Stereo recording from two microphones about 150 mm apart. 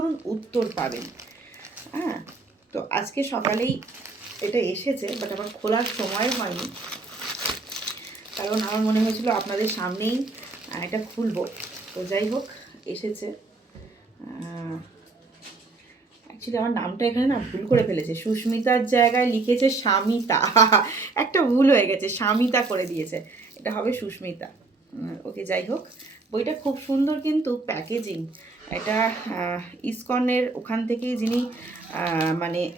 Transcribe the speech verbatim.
উত্তর পাবেন। হ্যাঁ, তো আজকে সকালেই এটা এসেছে, বাট আমার খোলার সময় হয়নি, কারণ আমার মনে হয়েছিল আপনাদের সামনেই এটা খুলবো। তো যাই হোক, এসেছে। অ্যাকচুয়ালি আমার নামটা এখানে না ভুল করে ফেলেছে, সুস্মিতার জায়গায় লিখেছে স্বামিতা, একটা ভুল হয়ে গেছে, স্বামিতা করে দিয়েছে, এটা হবে সুস্মিতা। ওকে, যাই হোক, বইটা খুব সুন্দর কিন্তু প্যাকেজিং। এটা ইসকনের ওখান থেকেই যিনি মানে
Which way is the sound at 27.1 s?
15° left (ahead or behind).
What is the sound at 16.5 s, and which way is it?
A woman's voice, 20° left (ahead or behind).